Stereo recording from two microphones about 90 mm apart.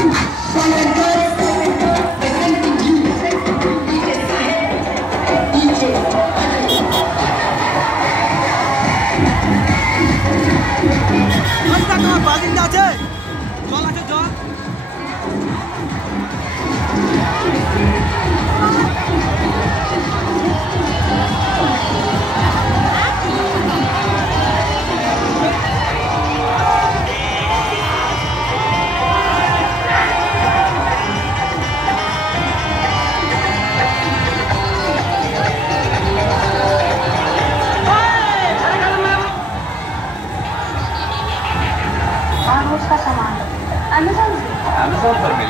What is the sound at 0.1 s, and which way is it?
Music, 5° left (ahead or behind).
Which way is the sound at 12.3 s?
40° right (ahead or behind).